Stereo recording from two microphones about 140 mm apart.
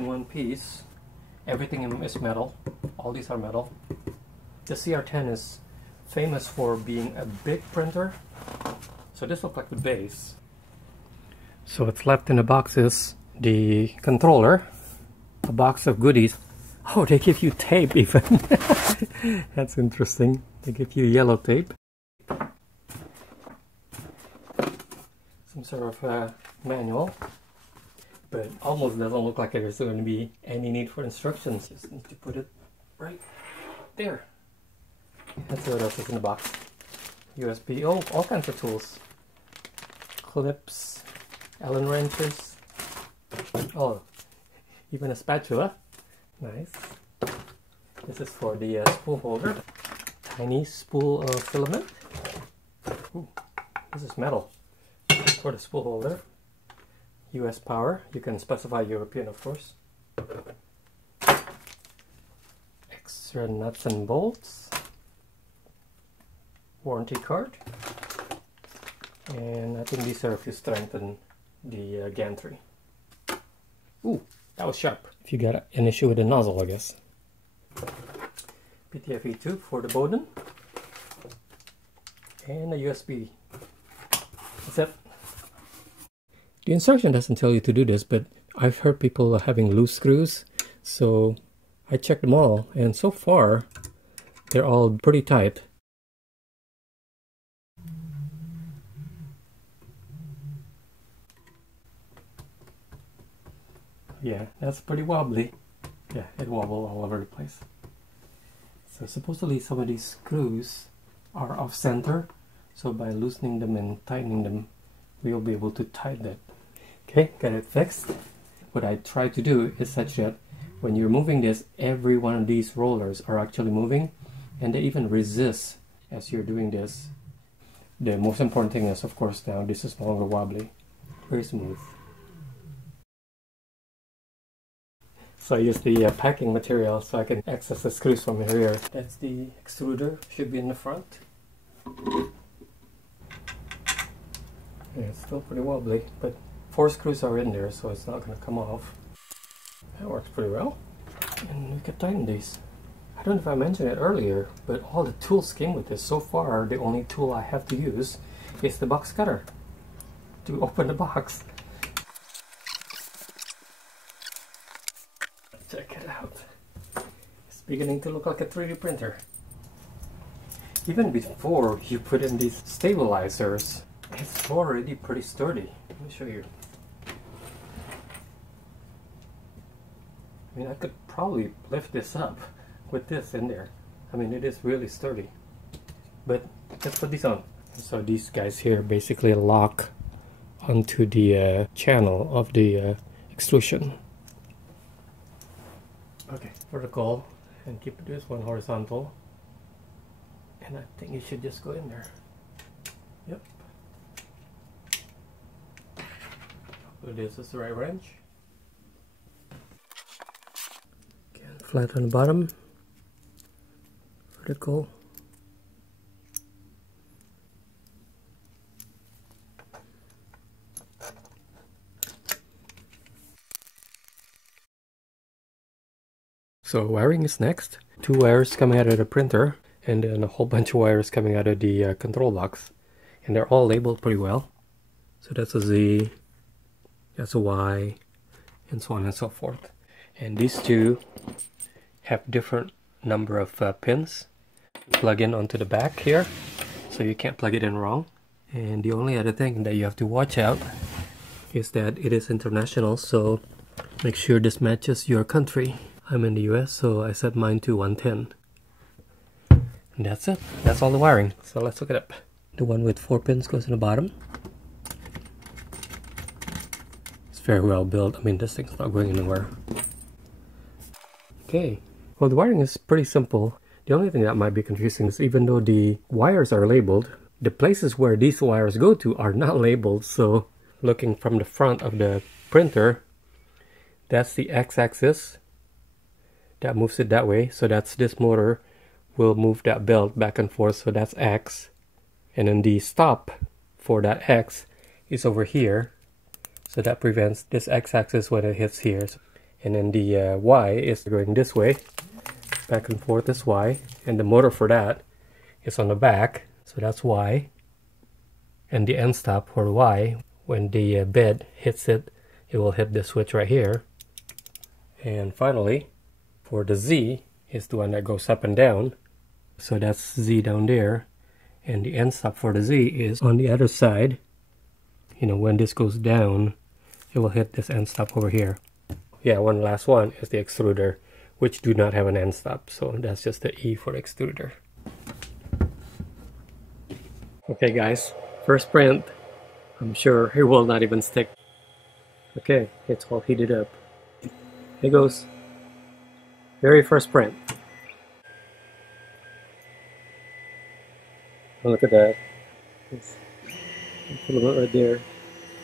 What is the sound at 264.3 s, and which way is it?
Keys jangling, 25° right (ahead or behind).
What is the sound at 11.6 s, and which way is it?
Speech, 5° left (ahead or behind).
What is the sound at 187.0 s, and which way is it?
Speech, 20° left (ahead or behind).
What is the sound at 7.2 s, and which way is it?
Speech, 20° left (ahead or behind).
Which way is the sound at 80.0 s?
15° left (ahead or behind).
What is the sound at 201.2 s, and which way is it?
Speech, 15° left (ahead or behind).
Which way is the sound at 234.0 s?
10° right (ahead or behind).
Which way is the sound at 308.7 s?
5° left (ahead or behind).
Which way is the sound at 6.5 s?
Centre (ahead or behind).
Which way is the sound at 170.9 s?
20° left (ahead or behind).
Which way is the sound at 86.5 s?
35° right (ahead or behind).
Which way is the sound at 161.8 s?
5° left (ahead or behind).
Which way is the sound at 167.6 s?
25° left (ahead or behind).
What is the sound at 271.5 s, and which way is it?
Speech, centre (ahead or behind).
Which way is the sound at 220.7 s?
Centre (ahead or behind).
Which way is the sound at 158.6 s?
20° left (ahead or behind).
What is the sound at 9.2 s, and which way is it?
Speech, 40° left (ahead or behind).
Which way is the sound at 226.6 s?
5° right (ahead or behind).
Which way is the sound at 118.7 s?
40° left (ahead or behind).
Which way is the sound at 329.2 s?
5° left (ahead or behind).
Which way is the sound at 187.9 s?
35° left (ahead or behind).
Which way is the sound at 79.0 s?
15° left (ahead or behind).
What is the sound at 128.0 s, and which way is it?
Speech, 45° left (ahead or behind).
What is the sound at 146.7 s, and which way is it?
Speech, 20° left (ahead or behind).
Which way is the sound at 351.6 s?
5° right (ahead or behind).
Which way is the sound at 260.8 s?
Centre (ahead or behind).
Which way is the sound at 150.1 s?
20° left (ahead or behind).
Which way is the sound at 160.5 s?
25° left (ahead or behind).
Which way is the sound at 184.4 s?
25° left (ahead or behind).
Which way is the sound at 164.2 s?
Centre (ahead or behind).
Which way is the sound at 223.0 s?
Centre (ahead or behind).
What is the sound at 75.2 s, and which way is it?
Speech, 50° left (ahead or behind).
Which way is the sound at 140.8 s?
10° left (ahead or behind).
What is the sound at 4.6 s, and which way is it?
Speech, 20° left (ahead or behind).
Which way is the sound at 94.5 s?
45° right (ahead or behind).